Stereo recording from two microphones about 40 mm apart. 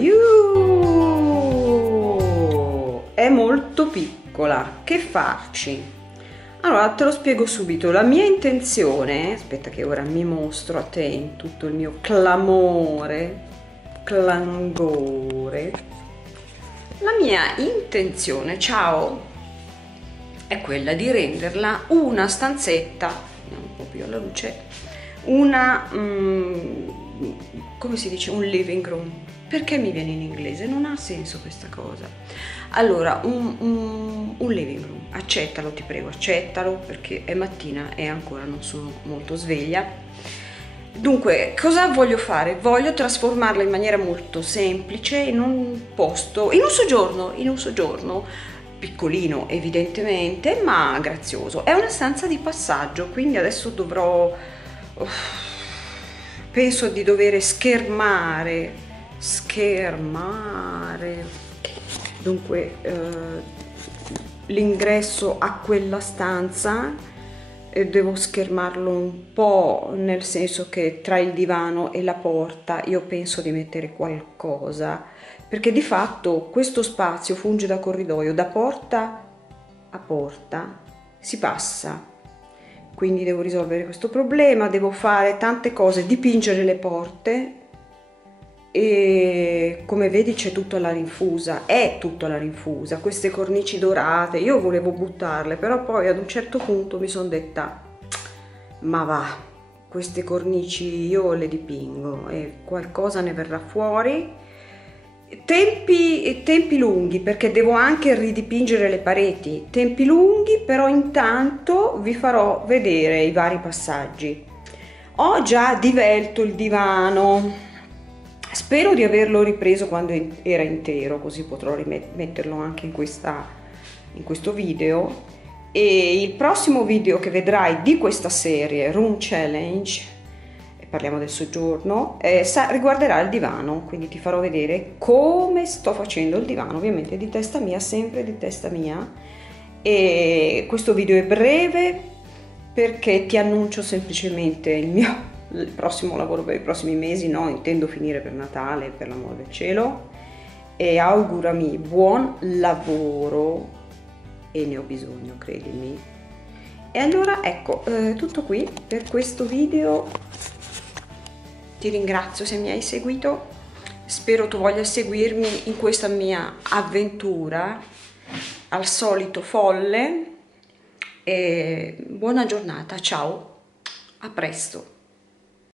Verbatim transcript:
Iuh, è molto piccola, che farci? Allora te lo spiego subito. La mia intenzione, aspetta che ora mi mostro a te in tutto il mio clamore, clangore. La mia intenzione, ciao, è quella di renderla una stanzetta, un po' più alla luce, una, um, come si dice, un living room. Perché mi viene in inglese? Non ha senso questa cosa. Allora, un, un, un living room, accettalo, ti prego, accettalo, perché è mattina e ancora non sono molto sveglia. Dunque, cosa voglio fare? Voglio trasformarla in maniera molto semplice in un posto, in un soggiorno, in un soggiorno piccolino evidentemente, ma grazioso. È una stanza di passaggio, quindi adesso dovrò, penso di dover schermare, schermare, dunque eh, l'ingresso a quella stanza. E devo schermarlo un po', nel senso che tra il divano e la porta io penso di mettere qualcosa, perché di fatto questo spazio funge da corridoio, da porta a porta si passa, quindi devo risolvere questo problema, devo fare tante cose, dipingere le porte e come vedi c'è tutto alla rinfusa, è tutto alla rinfusa, queste cornici dorate, io volevo buttarle, però poi ad un certo punto mi sono detta ma va, queste cornici io le dipingo e qualcosa ne verrà fuori. Tempi, tempi lunghi, perché devo anche ridipingere le pareti, tempi lunghi, però intanto vi farò vedere i vari passaggi. Ho già divelto il divano, spero di averlo ripreso quando era intero, così potrò rimetterlo anche in, questa, in questo video. E il prossimo video che vedrai di questa serie, Room Challenge, e parliamo del soggiorno, eh, sa, riguarderà il divano, quindi ti farò vedere come sto facendo il divano, ovviamente di testa mia, sempre di testa mia. E questo video è breve perché ti annuncio semplicemente il mio il prossimo lavoro per i prossimi mesi, no, intendo finire per Natale, per l'amor del cielo, e augurami buon lavoro, e ne ho bisogno, credimi. E allora ecco, eh, tutto qui per questo video. Ti ringrazio se mi hai seguito, spero tu voglia seguirmi in questa mia avventura al solito folle, e buona giornata, ciao, a presto.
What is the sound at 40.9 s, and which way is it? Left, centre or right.
Speech, centre.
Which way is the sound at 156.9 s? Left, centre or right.
Centre.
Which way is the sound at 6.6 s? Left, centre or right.
Centre.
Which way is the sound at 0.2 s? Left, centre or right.
Centre.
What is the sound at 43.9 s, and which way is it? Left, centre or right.
A woman's voice, centre.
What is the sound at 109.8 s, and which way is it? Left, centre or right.
Speech, centre.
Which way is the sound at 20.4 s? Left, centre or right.
Centre.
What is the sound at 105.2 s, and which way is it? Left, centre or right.
Speech, centre.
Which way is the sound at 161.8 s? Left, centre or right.
Centre.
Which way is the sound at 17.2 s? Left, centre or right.
Centre.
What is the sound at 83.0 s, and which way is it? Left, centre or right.
Speech, centre.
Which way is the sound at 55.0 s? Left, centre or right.
Centre.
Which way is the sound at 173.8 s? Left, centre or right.
Centre.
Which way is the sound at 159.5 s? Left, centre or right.
Left.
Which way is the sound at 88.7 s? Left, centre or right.
Centre.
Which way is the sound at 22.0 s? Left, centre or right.
Centre.